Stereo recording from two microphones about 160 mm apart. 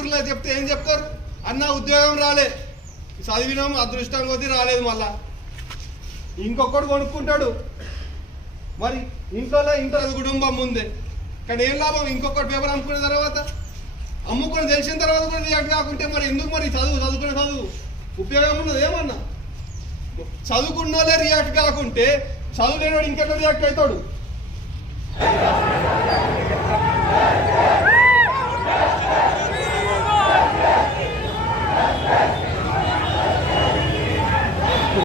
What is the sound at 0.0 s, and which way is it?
A man's voice, 75° left (ahead or behind).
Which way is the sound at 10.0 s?
90° left.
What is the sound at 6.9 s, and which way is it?
Speech, 15° left (ahead or behind).